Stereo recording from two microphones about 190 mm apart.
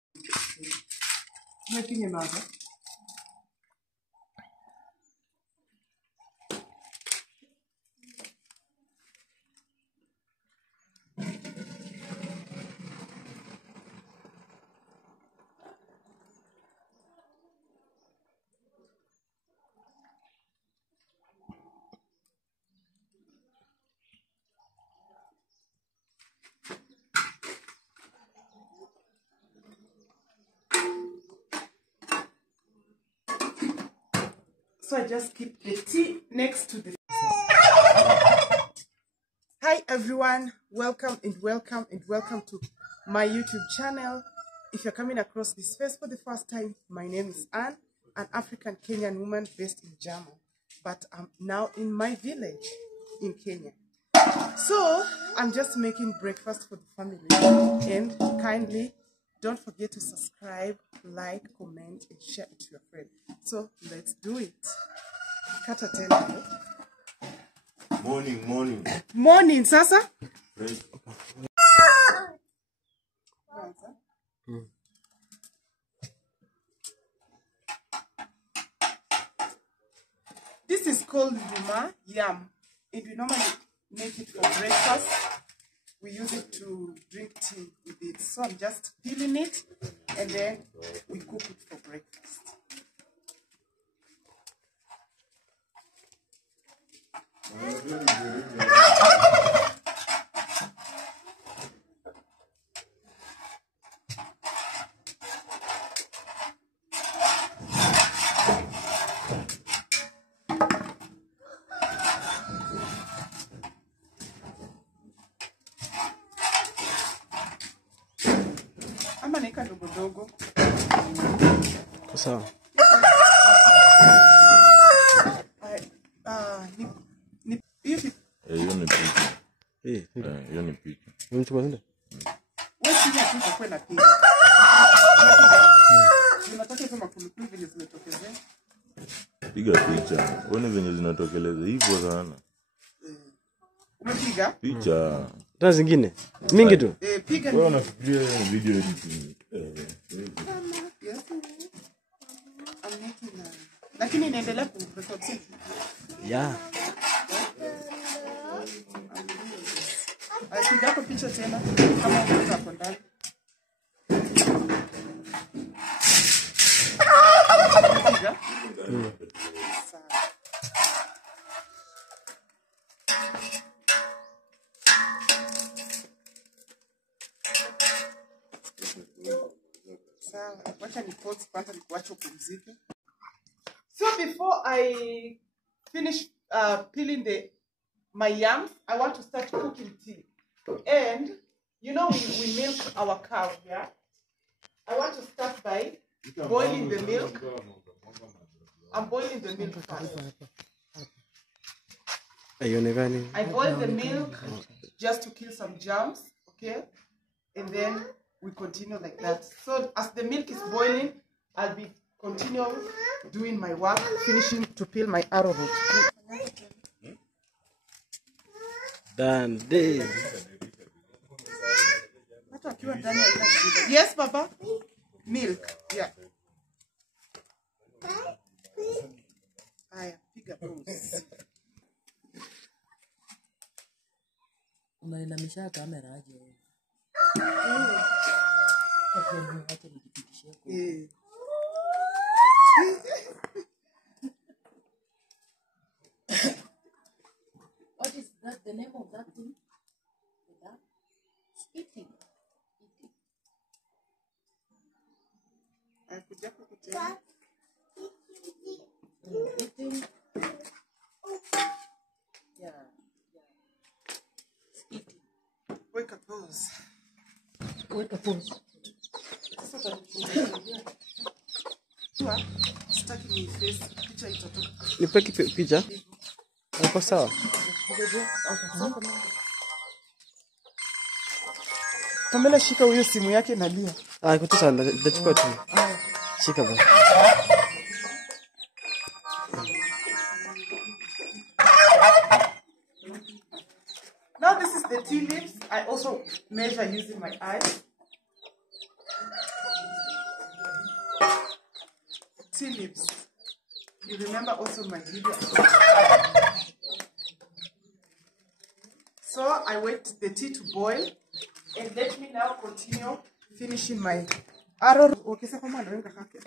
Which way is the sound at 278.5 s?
10° right (ahead or behind).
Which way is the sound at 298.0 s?
65° right (ahead or behind).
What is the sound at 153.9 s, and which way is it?
Speech, 10° left (ahead or behind).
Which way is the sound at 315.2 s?
Centre (ahead or behind).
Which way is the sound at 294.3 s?
15° left (ahead or behind).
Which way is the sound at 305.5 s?
65° left (ahead or behind).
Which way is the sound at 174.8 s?
50° left (ahead or behind).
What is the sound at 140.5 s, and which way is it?
A man's voice, 20° right (ahead or behind).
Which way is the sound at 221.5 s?
45° right (ahead or behind).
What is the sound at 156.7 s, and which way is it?
Wood, 50° left (ahead or behind).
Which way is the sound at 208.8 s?
15° right (ahead or behind).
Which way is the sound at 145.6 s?
5° right (ahead or behind).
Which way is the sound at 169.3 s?
45° left (ahead or behind).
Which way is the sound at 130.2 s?
20° right (ahead or behind).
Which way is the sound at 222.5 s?
5° left (ahead or behind).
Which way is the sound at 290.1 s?
30° left (ahead or behind).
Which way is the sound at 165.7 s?
45° left (ahead or behind).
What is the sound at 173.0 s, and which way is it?
Music, 50° left (ahead or behind).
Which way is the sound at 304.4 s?
Centre (ahead or behind).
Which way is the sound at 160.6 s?
40° left (ahead or behind).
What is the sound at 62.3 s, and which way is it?
Speech, 5° left (ahead or behind).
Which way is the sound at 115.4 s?
40° left (ahead or behind).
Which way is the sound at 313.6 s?
Centre (ahead or behind).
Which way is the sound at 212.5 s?
15° right (ahead or behind).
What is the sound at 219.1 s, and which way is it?
Speech, 5° right (ahead or behind).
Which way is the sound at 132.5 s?
40° left (ahead or behind).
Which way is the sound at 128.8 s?
55° right (ahead or behind).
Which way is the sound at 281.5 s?
15° right (ahead or behind).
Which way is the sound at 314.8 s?
20° left (ahead or behind).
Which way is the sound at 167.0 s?
10° right (ahead or behind).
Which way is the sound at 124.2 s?
25° right (ahead or behind).